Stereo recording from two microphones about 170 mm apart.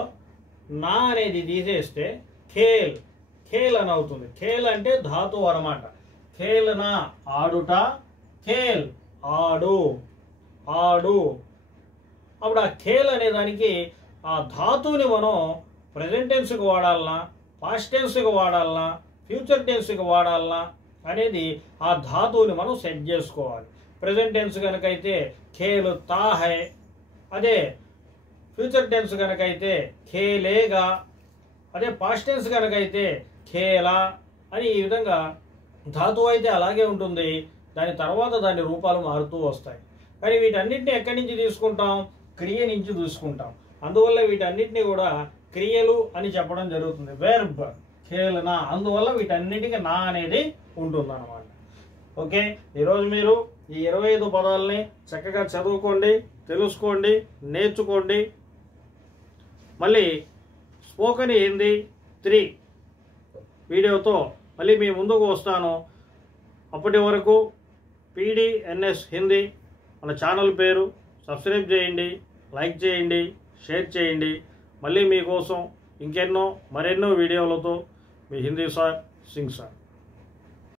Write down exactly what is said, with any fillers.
నా అనేది తీసేస్తే ఖేల్ ఖేల్ అని అవుతుంది. ఖేల్ అంటే ధాతువు అన్నమాట. ఖేల్నా ఆడుట, ఖేల్ ఆడు ఆడు. అప్పుడు ఆ ఖేల్ అనే దానికి ఆ ధాతువుని మనం ప్రెజెంట్ టెన్స్కి వాడాలనా, పాస్ట్ టెన్స్కి వాడాలనా, ఫ్యూచర్ టెన్స్కి వాడాలనా అనేది ఆ ధాతువుని మనం సెట్ చేసుకోవాలి. ప్రెజెంట్ టెన్స్ కనుకైతే ఖేలు తా హై, అదే ఫ్యూచర్ టెన్స్ కనుకైతే ఖేలేగా, అదే పాస్ట్ టెన్స్ కనుకైతే ఖేలా అని ఈ విధంగా ధాతువు అయితే అలాగే ఉంటుంది. దాని తర్వాత దాని రూపాలు మారుతూ వస్తాయి. కానీ వీటన్నిటిని ఎక్కడి నుంచి తీసుకుంటాం? క్రియ నుంచి తీసుకుంటాం. అందువల్ల వీటన్నిటిని కూడా క్రియలు అని చెప్పడం జరుగుతుంది. వెర్బ్ ఖేల్నా, అందువల్ల వీటన్నిటికీ నా అనేది ఉంటుంది అన్నమాట. ఓకే, ఈరోజు మీరు ఈ ఇరవై ఐదు పదాలని చక్కగా చదువుకోండి, తెలుసుకోండి, నేర్చుకోండి. మళ్ళీ స్పోకెన్ హిందీ త్రీ వీడియోతో మళ్ళీ మీ ముందుకు వస్తాను. అప్పటి వరకు పీడిఎన్ఎస్ హిందీ మన ఛానల్ పేరు సబ్స్క్రైబ్ చేయండి, లైక్ చేయండి, షేర్ చేయండి. మళ్ళీ మీకోసం ఇంకెన్నో మరెన్నో వీడియోలతో మీ హిందీ సార్ సింగ్ సార్.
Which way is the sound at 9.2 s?
40° left (ahead or behind).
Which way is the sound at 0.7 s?
45° left (ahead or behind).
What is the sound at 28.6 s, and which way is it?
A man's voice, 35° left (ahead or behind).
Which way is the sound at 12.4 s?
35° left (ahead or behind).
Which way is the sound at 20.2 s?
35° left (ahead or behind).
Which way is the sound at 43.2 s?
35° left (ahead or behind).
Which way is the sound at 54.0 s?
30° left (ahead or behind).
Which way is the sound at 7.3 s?
25° left (ahead or behind).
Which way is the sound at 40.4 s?
40° left (ahead or behind).